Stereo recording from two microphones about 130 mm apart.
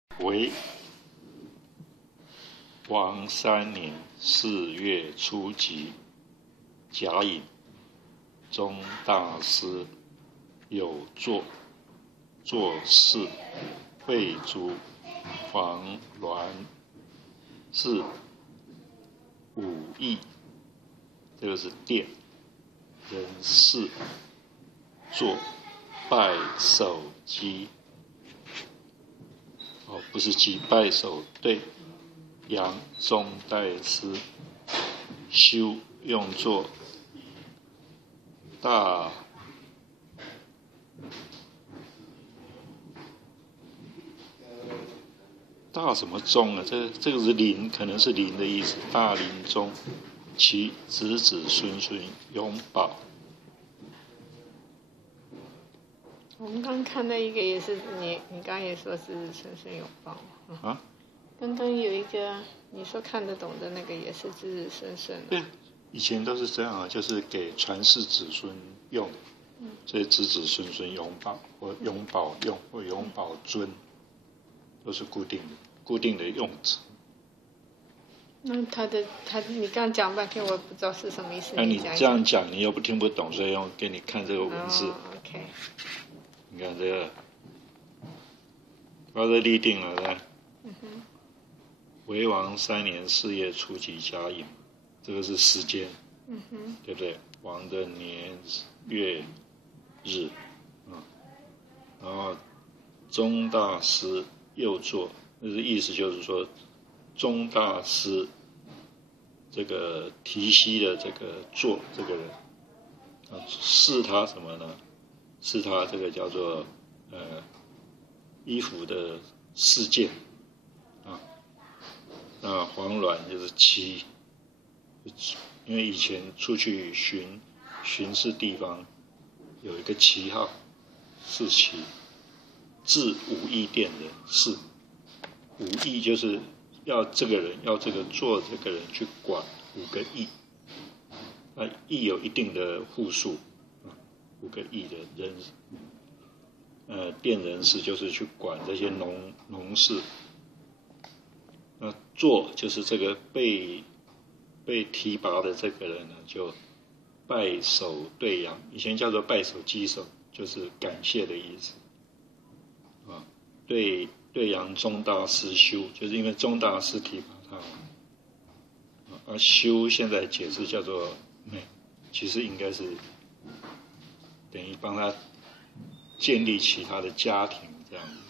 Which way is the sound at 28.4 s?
Centre (ahead or behind).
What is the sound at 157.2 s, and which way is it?
Speech, 70° right (ahead or behind).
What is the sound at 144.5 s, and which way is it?
A man's voice, 5° right (ahead or behind).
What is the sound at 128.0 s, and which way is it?
A man's voice, 5° right (ahead or behind).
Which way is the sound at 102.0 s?
5° right (ahead or behind).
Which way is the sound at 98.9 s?
70° right (ahead or behind).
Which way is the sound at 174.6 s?
5° right (ahead or behind).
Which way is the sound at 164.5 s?
5° right (ahead or behind).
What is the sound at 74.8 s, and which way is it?
A woman's voice, 5° right (ahead or behind).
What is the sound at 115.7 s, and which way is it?
A man's voice, centre (ahead or behind).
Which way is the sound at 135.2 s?
10° right (ahead or behind).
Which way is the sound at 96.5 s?
Centre (ahead or behind).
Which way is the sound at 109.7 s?
5° right (ahead or behind).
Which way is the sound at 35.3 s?
5° right (ahead or behind).